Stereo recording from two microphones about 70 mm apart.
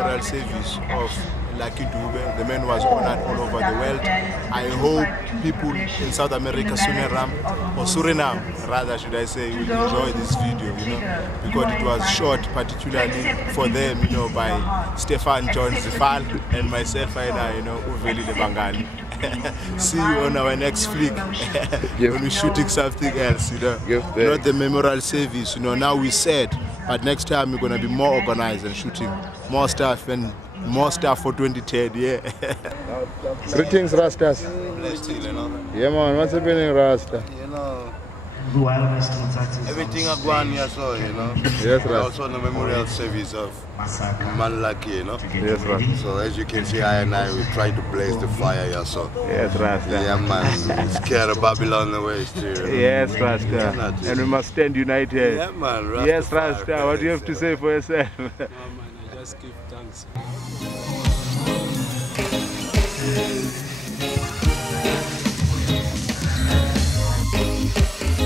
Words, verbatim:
Service of Lucky Dube. The man was honored all over the world. I hope people in South America, Suriname, or Suriname, rather should I say, will enjoy this video, you know, because it was shot particularly for them, you know, by Stefan John Zifal and myself, and you know, Uveli de Bangali. See you on our next flick when we're shooting something else, you know, not the memorial service, you know. Now we said, but next time we're gonna be more organized and shooting more stuff and more stuff for twenty ten, yeah. Greetings, Rastas. Blessed to you, you know. Yeah, man, what's happening, Rasta? You know, everything I've gone here, so, you know. Yes, right. Also on the memorial service of Man Lucky, you know. Yes, right. So as you can see, I and I we try to blaze the fire here, so. Yes, right. Yeah, man. Scare Babylon away still. Yes, Rasta. Yeah, and we must stand united. Yeah, man. Rasta yes, Rasta. What do you have to say for yourself? No, man, I just give thanks.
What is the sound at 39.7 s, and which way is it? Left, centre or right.
Speech, centre.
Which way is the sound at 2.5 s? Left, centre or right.
Centre.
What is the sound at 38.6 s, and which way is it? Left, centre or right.
A man's voice, left.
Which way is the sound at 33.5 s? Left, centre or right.
Centre.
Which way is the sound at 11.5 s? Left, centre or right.
Centre.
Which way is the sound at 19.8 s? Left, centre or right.
Centre.